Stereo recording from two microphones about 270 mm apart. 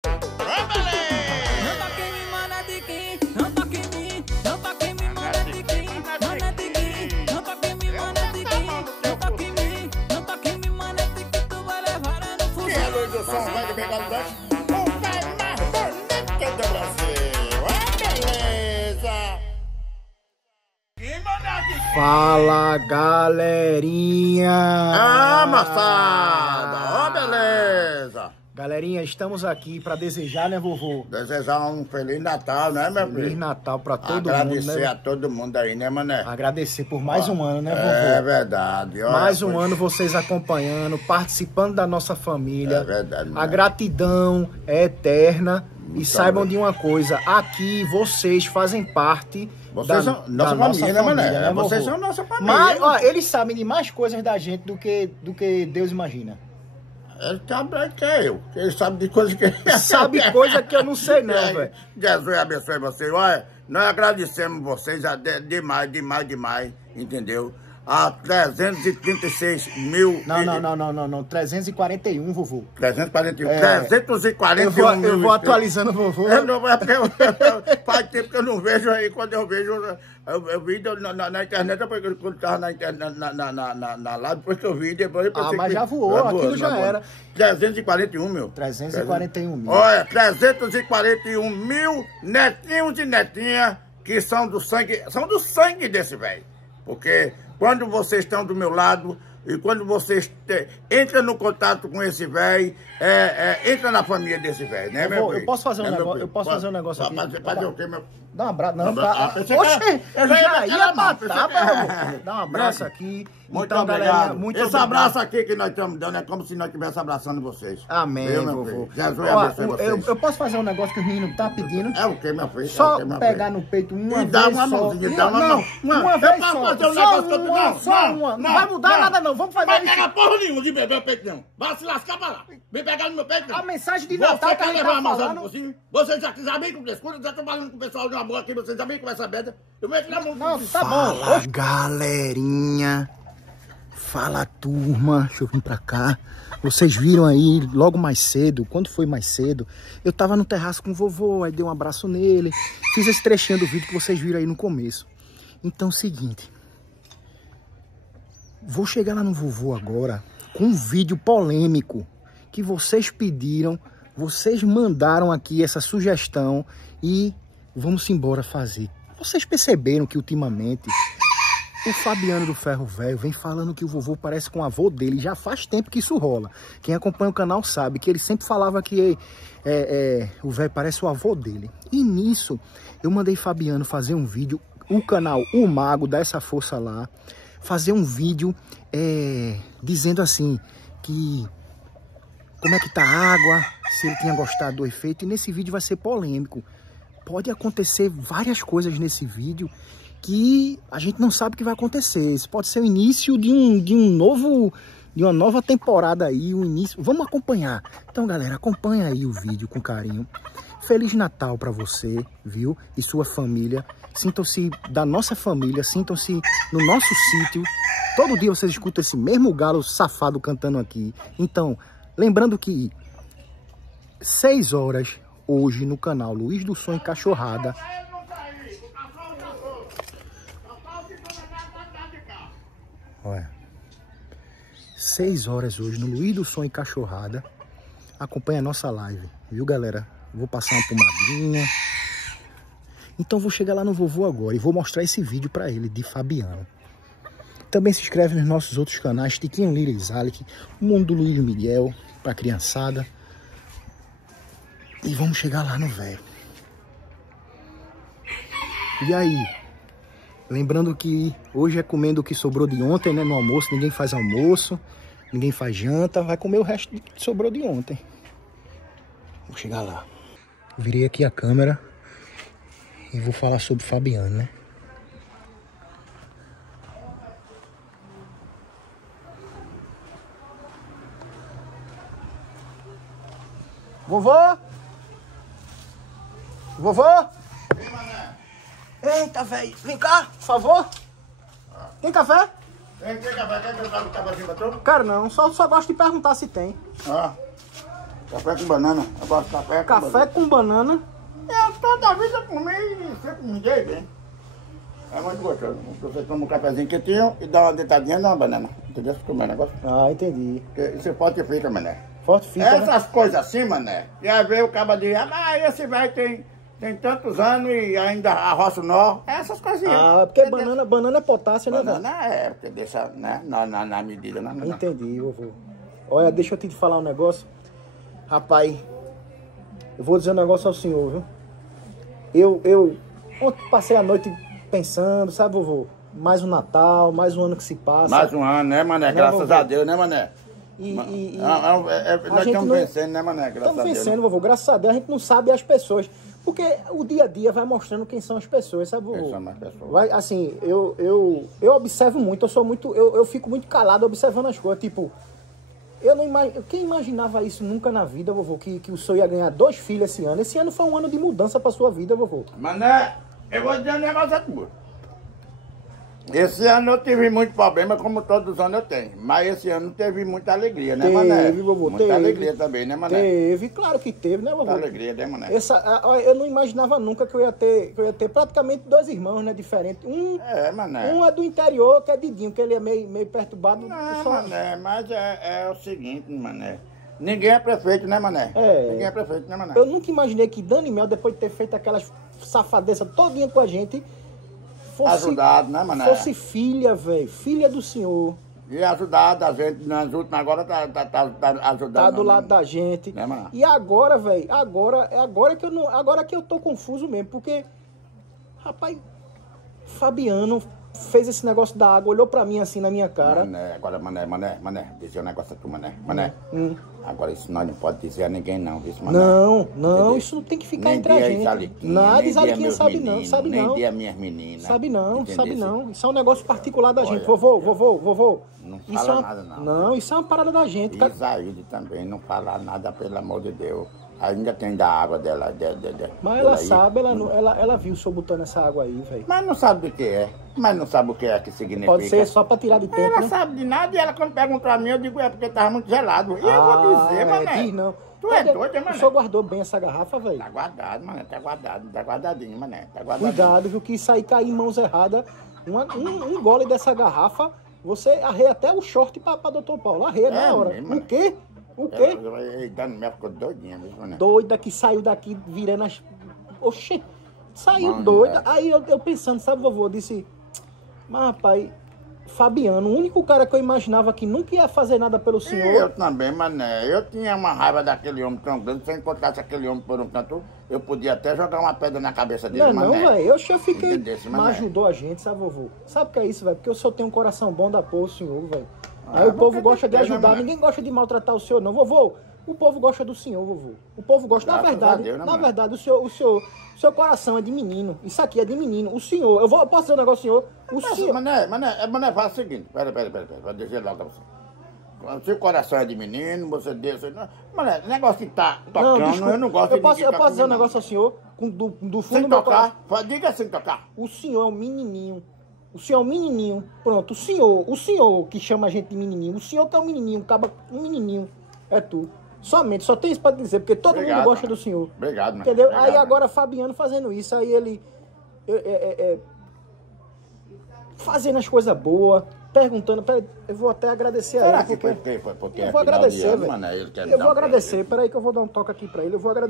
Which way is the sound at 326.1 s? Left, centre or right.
Right.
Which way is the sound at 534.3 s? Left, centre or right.
Right.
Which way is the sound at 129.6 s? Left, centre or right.
Left.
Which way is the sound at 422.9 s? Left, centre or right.
Right.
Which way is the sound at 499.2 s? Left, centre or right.
Right.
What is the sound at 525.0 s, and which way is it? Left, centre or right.
Speech, centre.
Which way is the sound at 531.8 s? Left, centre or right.
Right.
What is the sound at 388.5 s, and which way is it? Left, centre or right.
Speech, right.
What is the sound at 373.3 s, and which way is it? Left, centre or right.
Speech, right.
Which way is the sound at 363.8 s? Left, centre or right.
Centre.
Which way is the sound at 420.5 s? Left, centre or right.
Right.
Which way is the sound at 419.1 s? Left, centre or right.
Right.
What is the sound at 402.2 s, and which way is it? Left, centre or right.
Speech, right.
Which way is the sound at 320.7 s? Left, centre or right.
Right.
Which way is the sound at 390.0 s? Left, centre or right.
Right.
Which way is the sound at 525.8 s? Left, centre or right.
Right.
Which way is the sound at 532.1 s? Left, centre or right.
Right.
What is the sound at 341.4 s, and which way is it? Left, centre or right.
A man's voice, centre.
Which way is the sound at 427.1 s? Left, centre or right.
Right.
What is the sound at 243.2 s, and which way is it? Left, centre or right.
Speech, centre.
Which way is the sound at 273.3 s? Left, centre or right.
Left.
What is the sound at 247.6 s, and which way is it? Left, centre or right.
Speech, centre.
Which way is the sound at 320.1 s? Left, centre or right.
Right.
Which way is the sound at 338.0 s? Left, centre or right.
Centre.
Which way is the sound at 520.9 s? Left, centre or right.
Right.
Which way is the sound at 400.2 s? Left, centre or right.
Centre.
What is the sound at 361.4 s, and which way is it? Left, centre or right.
Speech, right.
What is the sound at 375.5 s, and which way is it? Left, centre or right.
Speech, right.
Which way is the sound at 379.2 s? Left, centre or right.
Right.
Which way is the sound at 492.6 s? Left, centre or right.
Right.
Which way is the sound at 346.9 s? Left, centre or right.
Right.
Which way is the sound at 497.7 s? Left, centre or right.
Right.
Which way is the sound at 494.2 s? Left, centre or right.
Right.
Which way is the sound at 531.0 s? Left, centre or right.
Right.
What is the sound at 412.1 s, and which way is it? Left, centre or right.
Speech, right.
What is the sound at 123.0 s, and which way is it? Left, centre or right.
Speech, centre.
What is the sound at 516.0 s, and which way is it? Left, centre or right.
Speech, right.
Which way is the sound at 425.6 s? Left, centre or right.
Right.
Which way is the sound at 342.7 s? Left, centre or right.
Centre.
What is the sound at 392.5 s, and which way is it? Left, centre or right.
Speech, right.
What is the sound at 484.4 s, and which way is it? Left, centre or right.
Speech, right.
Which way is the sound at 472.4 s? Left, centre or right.
Right.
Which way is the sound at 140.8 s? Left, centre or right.
Centre.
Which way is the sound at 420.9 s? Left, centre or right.
Right.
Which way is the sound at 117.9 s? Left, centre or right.
Centre.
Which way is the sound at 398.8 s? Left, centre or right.
Centre.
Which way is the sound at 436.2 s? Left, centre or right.
Right.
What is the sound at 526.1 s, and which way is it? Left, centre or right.
Speech, right.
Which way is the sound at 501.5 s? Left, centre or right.
Centre.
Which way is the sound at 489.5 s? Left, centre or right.
Right.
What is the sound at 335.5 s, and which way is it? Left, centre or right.
Speech, right.